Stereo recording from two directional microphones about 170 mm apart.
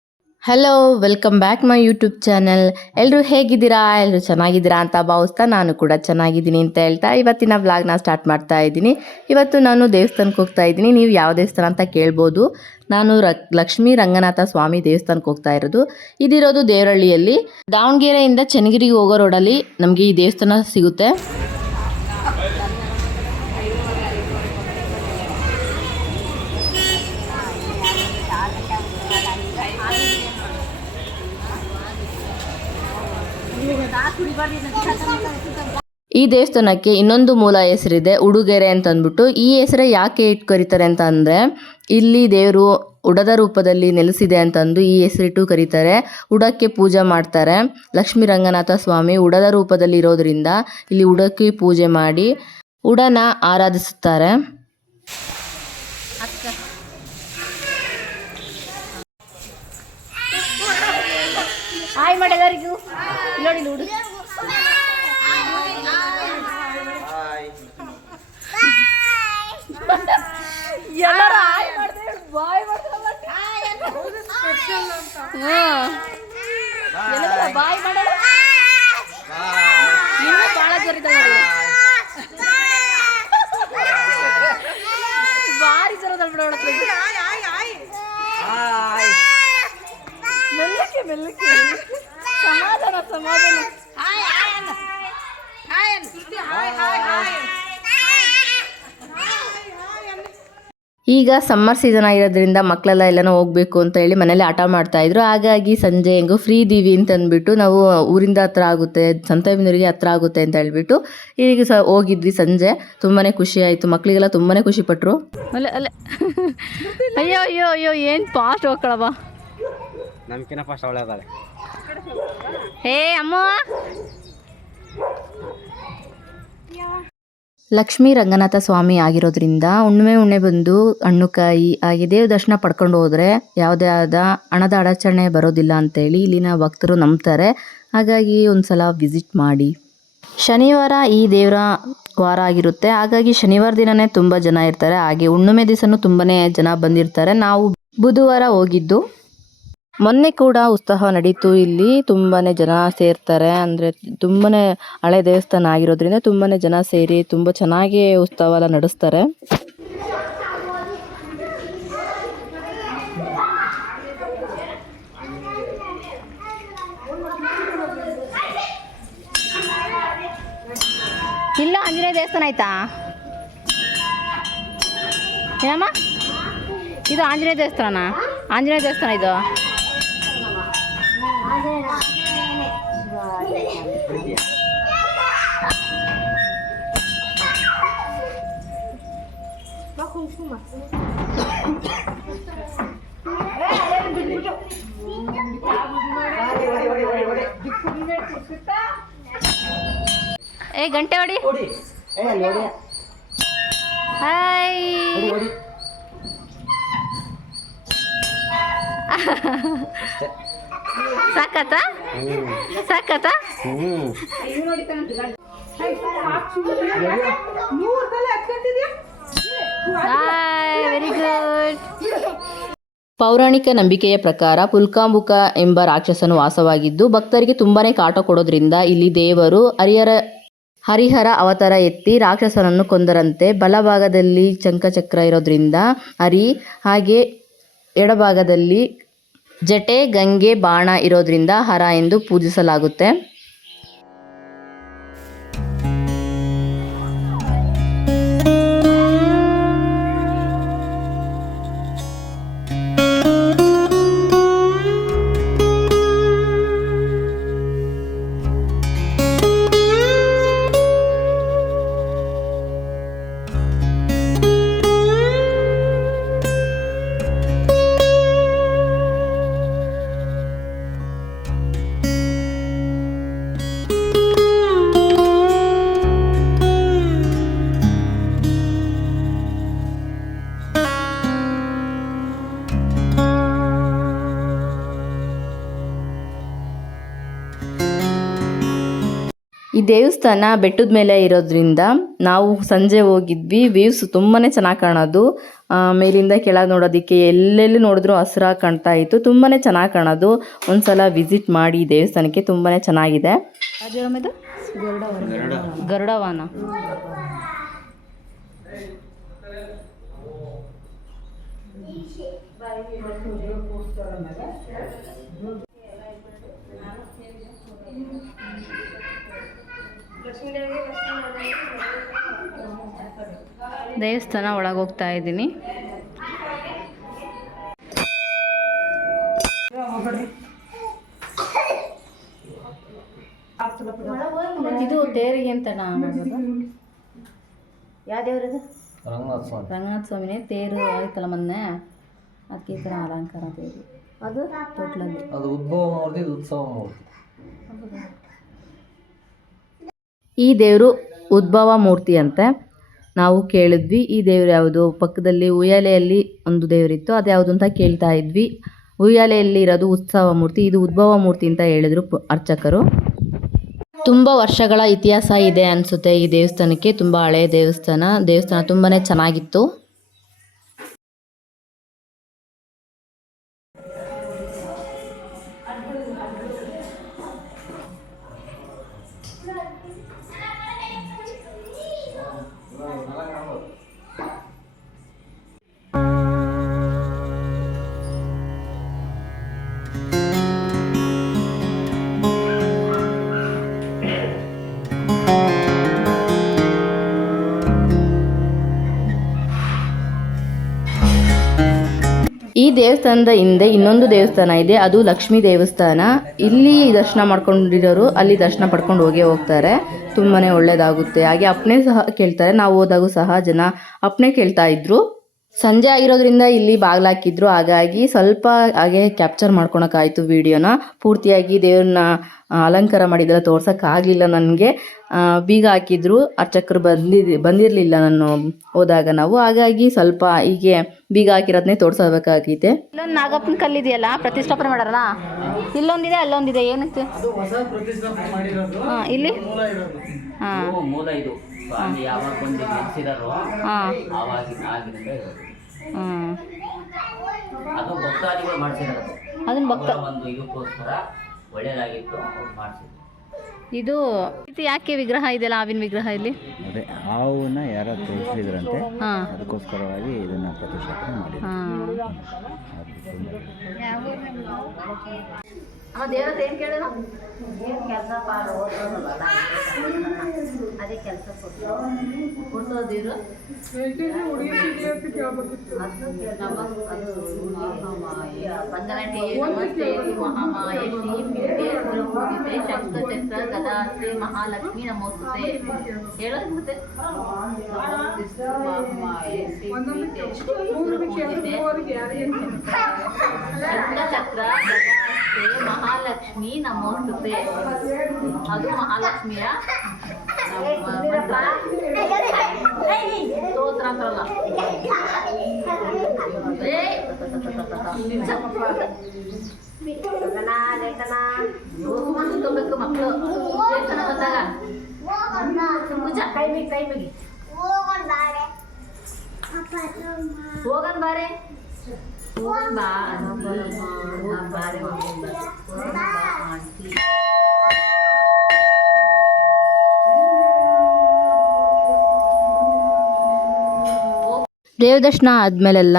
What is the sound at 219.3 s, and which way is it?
Ding, 10° right (ahead or behind).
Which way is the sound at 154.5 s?
5° right (ahead or behind).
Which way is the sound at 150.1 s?
20° left (ahead or behind).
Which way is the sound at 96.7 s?
15° left (ahead or behind).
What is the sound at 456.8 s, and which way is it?
Speech, 55° left (ahead or behind).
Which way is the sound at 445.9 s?
10° right (ahead or behind).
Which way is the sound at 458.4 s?
40° left (ahead or behind).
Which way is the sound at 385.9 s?
Centre (ahead or behind).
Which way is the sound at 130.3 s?
15° left (ahead or behind).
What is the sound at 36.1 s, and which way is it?
Speech, 25° left (ahead or behind).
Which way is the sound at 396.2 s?
Centre (ahead or behind).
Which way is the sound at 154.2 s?
15° right (ahead or behind).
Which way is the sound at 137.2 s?
20° left (ahead or behind).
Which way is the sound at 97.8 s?
5° left (ahead or behind).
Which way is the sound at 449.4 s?
10° left (ahead or behind).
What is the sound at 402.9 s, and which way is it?
A woman's voice, 10° left (ahead or behind).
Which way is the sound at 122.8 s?
Centre (ahead or behind).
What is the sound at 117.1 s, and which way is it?
Speech, 5° left (ahead or behind).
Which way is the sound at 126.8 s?
35° left (ahead or behind).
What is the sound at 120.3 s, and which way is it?
Speech, 35° left (ahead or behind).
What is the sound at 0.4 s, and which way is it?
Speech, 25° left (ahead or behind).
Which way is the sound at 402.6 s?
25° left (ahead or behind).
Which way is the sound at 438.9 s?
15° right (ahead or behind).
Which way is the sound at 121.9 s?
55° left (ahead or behind).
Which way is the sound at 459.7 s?
40° left (ahead or behind).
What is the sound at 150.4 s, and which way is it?
Speech, 5° left (ahead or behind).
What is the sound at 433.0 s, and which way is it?
A woman's voice, 15° right (ahead or behind).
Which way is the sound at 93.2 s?
15° right (ahead or behind).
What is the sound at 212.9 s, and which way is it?
A child's voice, centre (ahead or behind).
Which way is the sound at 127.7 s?
20° left (ahead or behind).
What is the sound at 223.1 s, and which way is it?
A woman's voice, 35° left (ahead or behind).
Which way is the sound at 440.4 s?
15° right (ahead or behind).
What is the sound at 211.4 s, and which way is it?
A child's voice, centre (ahead or behind).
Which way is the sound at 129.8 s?
Centre (ahead or behind).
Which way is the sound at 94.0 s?
30° right (ahead or behind).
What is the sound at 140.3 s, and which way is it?
Speech, 20° left (ahead or behind).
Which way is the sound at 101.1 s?
20° left (ahead or behind).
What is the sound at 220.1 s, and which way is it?
A child's voice, centre (ahead or behind).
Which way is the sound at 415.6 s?
25° left (ahead or behind).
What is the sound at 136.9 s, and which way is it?
Speech, centre (ahead or behind).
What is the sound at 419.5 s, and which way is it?
Speech, 15° left (ahead or behind).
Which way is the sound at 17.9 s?
35° left (ahead or behind).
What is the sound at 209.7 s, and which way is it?
Music, 5° left (ahead or behind).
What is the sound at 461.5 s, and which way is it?
A woman's voice, centre (ahead or behind).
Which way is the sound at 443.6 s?
15° right (ahead or behind).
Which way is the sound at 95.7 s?
25° right (ahead or behind).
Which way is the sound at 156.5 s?
25° left (ahead or behind).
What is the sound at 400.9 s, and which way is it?
Music, centre (ahead or behind).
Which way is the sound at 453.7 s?
5° right (ahead or behind).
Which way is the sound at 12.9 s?
25° left (ahead or behind).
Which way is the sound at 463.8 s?
55° left (ahead or behind).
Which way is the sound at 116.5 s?
5° left (ahead or behind).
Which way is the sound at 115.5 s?
5° left (ahead or behind).